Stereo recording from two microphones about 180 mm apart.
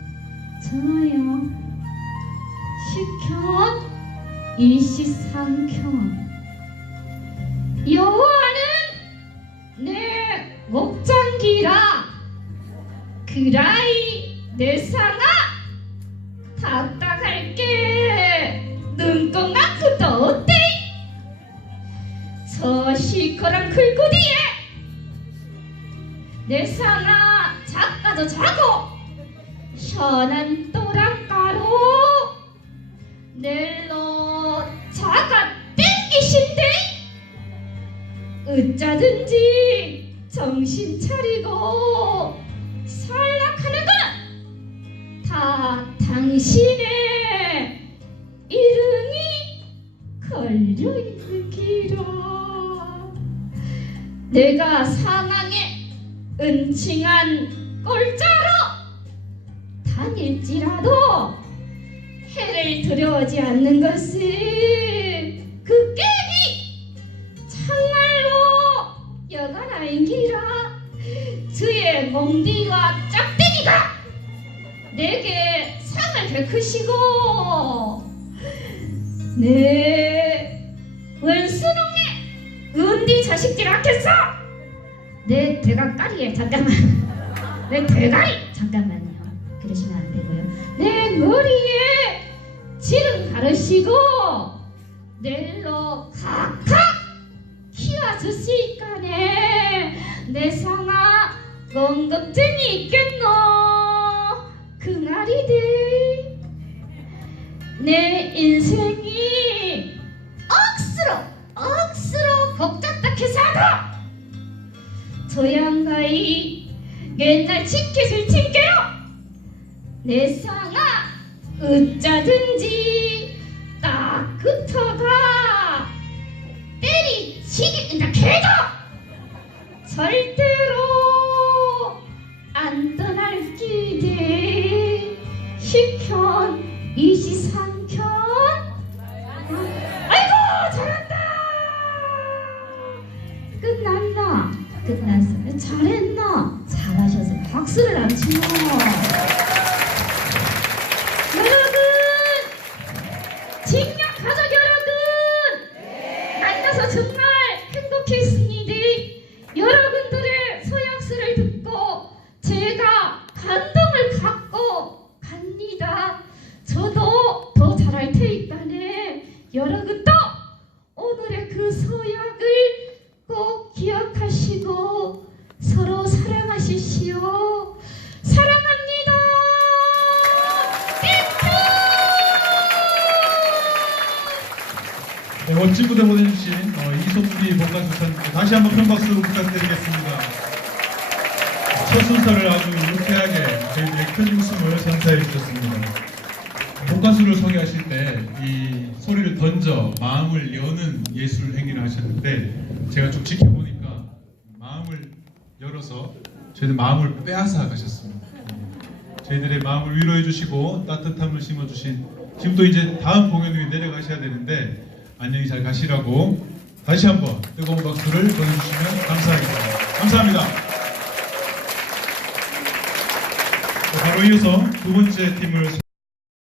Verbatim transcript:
전하여 십현 일시삼현 여호와는 내 목장기라 그라이 내 상아 답답할게 눈동나 그도 어때 저 시커란 글구디에 내 상아 작가도 자고 시원한 또랑가로 낼로 자가 땡기신데 어쩌든지 정신 차리고 살락하는 거는 다 당신의 이름이 걸려있는 기라. 내가 상황에 은칭한 꼴자로 다닐지라도 해를 들여오지 않는 것은 그 깨비 참말로 여간아인기라. 주의 몽디와 짝대기가 내게 상을 베푸시고 내 원수놈의 은디 자식들 앞에서 내 대가까리에 잠깐만 내 대가리 잠깐만요 그러시면 안 되고요. 내 머리에 지름 가르시고 내일로 각각 키워주시니까네 내 상아 건강증이 있겠노 그 말이들. 내 인생이 억수로 억수로 복잡하게 살아 저 양가이 맨날 치켓을 칠게요. 내 상아 어쩌든지 딱 붙어가 때리치긴다 해도 절대로 안 떠날 기대. 십현 이십삼현 아이고 잘한다. 끝났나? 끝났어. 잘했나? 잘하셨어요. 박수를 안 치노. 여러분 직력 가족 여러분 만나서 정말 행복했습니다. 여러분들의 서약서를 듣고 제가 감동을 갖고 갑니다. 저도 더 잘할 테니까네 여러분도 오늘의 그 서약을 꼭 기억하시고 서로 사랑하십시오. 사랑합니다. 네, 멋진 무대 보내주신 어, 이소뚜리 법관조사님께 다시 한번 큰 박수 부탁드리겠습니다. 첫 순서를 아주 유쾌하게 저희들의 큰 웃음을 선사해 주셨습니다. 복가수를 소개하실 때 이 소리를 던져 마음을 여는 예술 행위를 하셨는데 제가 좀 지켜보니까 마음을 열어서 저희들 마음을 빼앗아 가셨습니다. 저희들의 마음을 위로해 주시고 따뜻함을 심어주신 지금 또 이제 다음 공연으로 내려가셔야 되는데 안녕히 잘 가시라고 다시 한번 뜨거운 박수를 보내주시면 감사하겠습니다. 감사합니다. 바로 이어서 두 번째 팀을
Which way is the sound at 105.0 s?
50° left (ahead or behind).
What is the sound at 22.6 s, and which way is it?
Music, 45° left (ahead or behind).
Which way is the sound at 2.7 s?
50° left (ahead or behind).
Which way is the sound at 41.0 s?
45° left (ahead or behind).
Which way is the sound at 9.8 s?
45° left (ahead or behind).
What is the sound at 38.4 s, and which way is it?
Female singing, 50° left (ahead or behind).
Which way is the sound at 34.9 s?
50° left (ahead or behind).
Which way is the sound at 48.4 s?
45° left (ahead or behind).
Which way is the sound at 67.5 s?
45° left (ahead or behind).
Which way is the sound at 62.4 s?
45° left (ahead or behind).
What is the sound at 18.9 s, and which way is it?
Music, 45° left (ahead or behind).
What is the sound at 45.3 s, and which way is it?
Child singing, 45° left (ahead or behind).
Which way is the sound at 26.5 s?
45° left (ahead or behind).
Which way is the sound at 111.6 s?
50° left (ahead or behind).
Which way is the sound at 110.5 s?
50° left (ahead or behind).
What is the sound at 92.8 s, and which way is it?
A woman's voice, 45° left (ahead or behind).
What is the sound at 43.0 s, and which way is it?
Music, 40° left (ahead or behind).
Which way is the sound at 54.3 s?
45° left (ahead or behind).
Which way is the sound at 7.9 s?
45° left (ahead or behind).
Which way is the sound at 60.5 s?
45° left (ahead or behind).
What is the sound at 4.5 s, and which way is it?
A woman's voice, 50° left (ahead or behind).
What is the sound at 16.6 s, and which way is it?
Music, 50° left (ahead or behind).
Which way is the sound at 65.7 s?
45° left (ahead or behind).